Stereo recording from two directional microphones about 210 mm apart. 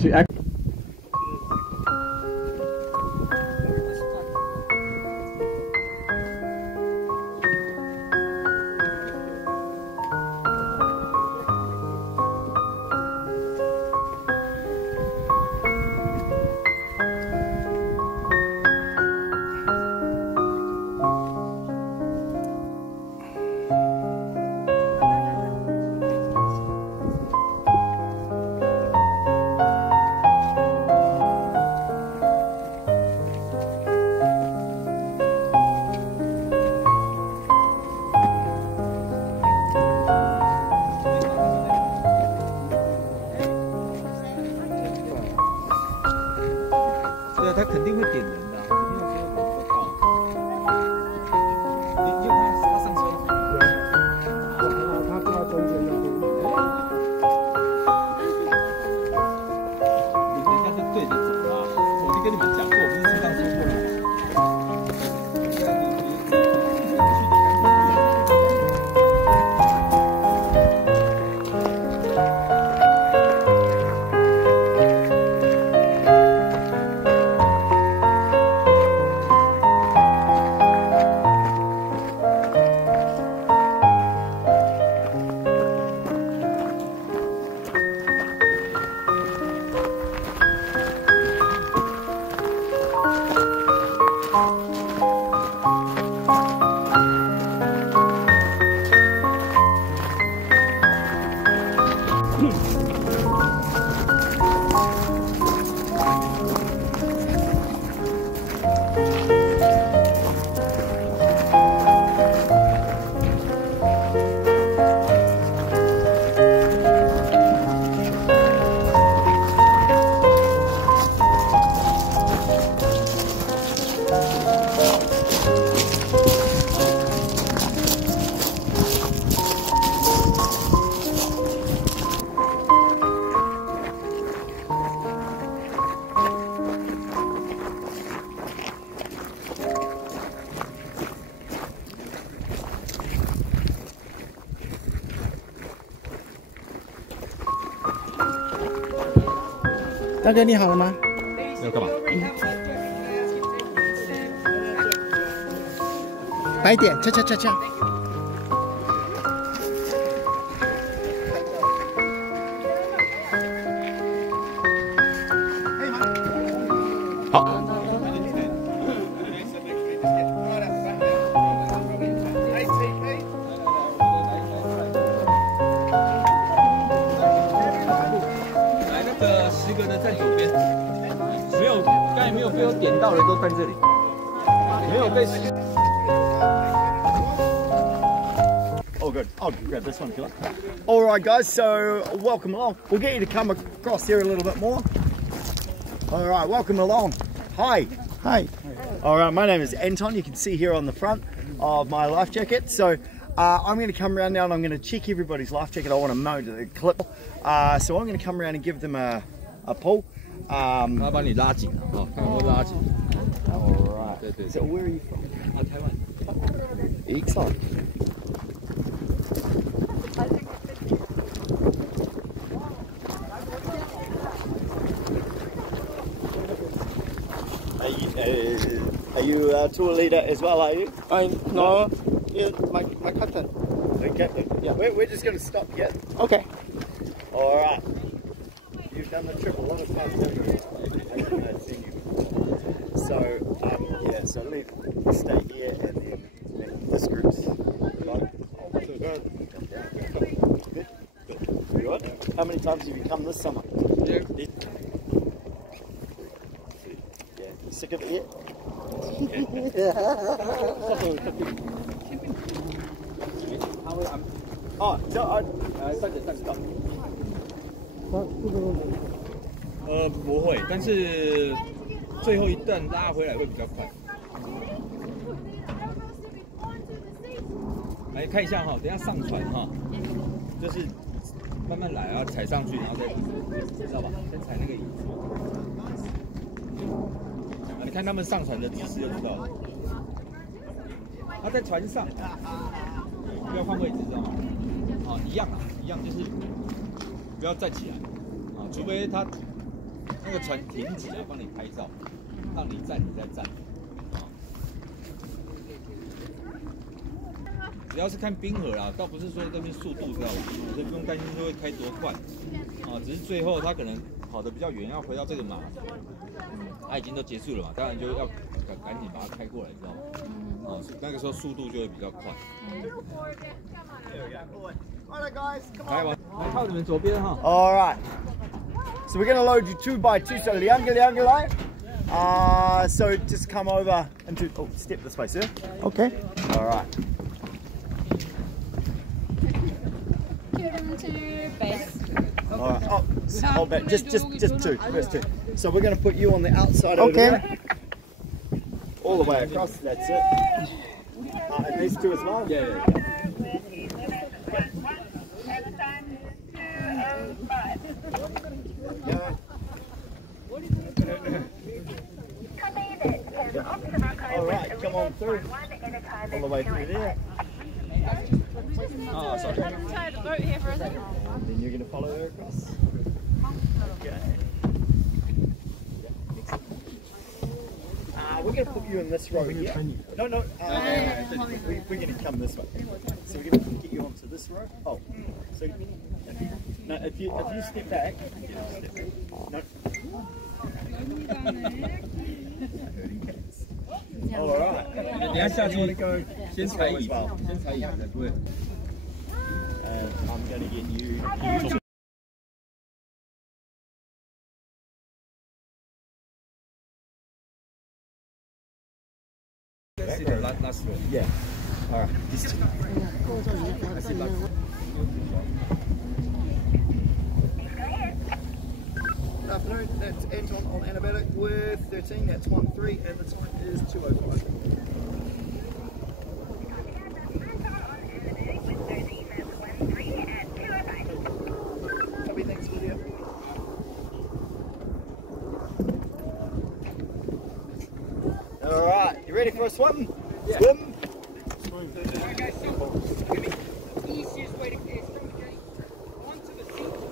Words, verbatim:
他肯定会点人的，肯定会说我不到。你你有看他上车？有，他坐到中间那边。你人家是对着走啦，我就跟你们讲过，我不是车上说过吗？大哥，你好了吗？要干嘛？嗯、白点，恰恰恰恰。好。十个的站左边，没有，刚才没有被我点到的都站这里，没有被。Oh good, I'll grab this one if you like. All right, guys, so welcome along. We'll get you to come across here a little bit more. All right, welcome along. Hi, hi. All right, my name is Anton. You can see here on the front of my life jacket. So. Uh, I'm going to come around now and I'm going to check everybody's life jacket. I want to know the clip. Uh, so I'm going to come around and give them a, a pull. Um, Alright. So where are you from? Uh, Taiwan. Excellent. Are you, uh, are you a tour leader as well, are you? I no. Yeah, my, my captain. Okay. Yeah. We're, we're just going to stop here. Okay. All right. You've done the trip a lot of times, haven't you? I've seen you before. So, um, yeah, so leave, stay here, and then, then this group's like, oh, so good. Good. Good. Good. How many times have you come this summer? Yeah. Yeah. You sick of it yet? Oh, no, I... stop, stop, stop. 呃，不会，但是最后一段拉回来会比较快。来看一下哈，等一下上船哈，就是慢慢来啊，踩上去，然后再，知道吧？先踩那个椅子。啊，你看他们上船的姿势就知道了。他在船上，不要换位置，知道吗？啊，一样啊，一样就是。 不要站起来啊！除非他那个船停起来帮你拍照，让你站，你再站啊。只要是看冰河啦，倒不是说那边速度知道吧？所以不用担心说会开多快啊。只是最后他可能跑得比较远，要回到这个码头，他已经都结束了嘛，当然就要赶赶紧把它开过来，知道吗？啊，那个时候速度就会比较快。来吧。 靠你们左边哈。All right. So we're going to load you two by two. So lianga lianga lai. Uh, so just come over and do. Oh, step this way, sir. Okay. All right. Turn to base. All right. Oh, hold back. Just, just, just two. First two. So we're going to put you on the outside over okay. there. All the way across. That's it. Uh, and these two as well. Yeah. yeah. Alright, come on through. All the way through there. Oh, sorry. I'm tired of the boat here for a second. And then you're going to follow her across. Okay. Uh, we're going to put you in this row here. No, no. Uh, we, we're going to come this way. So we're going to get you onto this row. Oh, so no, if you if you step back, step back. No. All right. 等下下去先踩椅，先踩椅才对。And I'm going to get you. See the last row. Yeah. All right. These two. I see last. Good afternoon. That's Anton on Anabatic with thirteen. That's one three, and the time is two oh five. Copy. Thanks, Lydia. All right. You ready for a swim? Yeah. Swim. Swim. Alright guys, so the easiest way to get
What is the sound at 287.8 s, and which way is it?
Speech, 45° right (ahead or behind).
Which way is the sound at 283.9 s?
40° right (ahead or behind).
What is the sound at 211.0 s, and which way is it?
Speech, 45° right (ahead or behind).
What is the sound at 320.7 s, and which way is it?
Speech, 40° right (ahead or behind).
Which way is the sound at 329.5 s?
10° left (ahead or behind).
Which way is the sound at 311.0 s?
40° right (ahead or behind).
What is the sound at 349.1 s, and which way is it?
Speech, 25° right (ahead or behind).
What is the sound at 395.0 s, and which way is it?
Speech, 25° left (ahead or behind).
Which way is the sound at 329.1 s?
10° left (ahead or behind).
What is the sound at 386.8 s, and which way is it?
Speech, 40° left (ahead or behind).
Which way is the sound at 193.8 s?
10° right (ahead or behind).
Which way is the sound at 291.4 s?
40° right (ahead or behind).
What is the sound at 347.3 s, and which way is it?
Speech, 55° right (ahead or behind).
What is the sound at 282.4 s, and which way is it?
Speech, 45° right (ahead or behind).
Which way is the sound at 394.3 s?
45° left (ahead or behind).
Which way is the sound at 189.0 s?
Centre (ahead or behind).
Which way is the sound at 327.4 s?
10° left (ahead or behind).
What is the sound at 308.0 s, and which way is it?
Speech, 40° right (ahead or behind).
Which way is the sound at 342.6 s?
10° right (ahead or behind).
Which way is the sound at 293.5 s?
35° right (ahead or behind).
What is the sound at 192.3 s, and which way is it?
Speech, 5° left (ahead or behind).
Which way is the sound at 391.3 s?
55° left (ahead or behind).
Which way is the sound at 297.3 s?
35° right (ahead or behind).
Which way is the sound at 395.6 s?
55° left (ahead or behind).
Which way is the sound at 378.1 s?
50° left (ahead or behind).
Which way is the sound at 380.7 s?
60° left (ahead or behind).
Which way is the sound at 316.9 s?
40° right (ahead or behind).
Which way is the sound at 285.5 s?
Centre (ahead or behind).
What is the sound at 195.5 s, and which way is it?
Speech, 20° right (ahead or behind).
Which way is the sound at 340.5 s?
20° right (ahead or behind).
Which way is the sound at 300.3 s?
35° right (ahead or behind).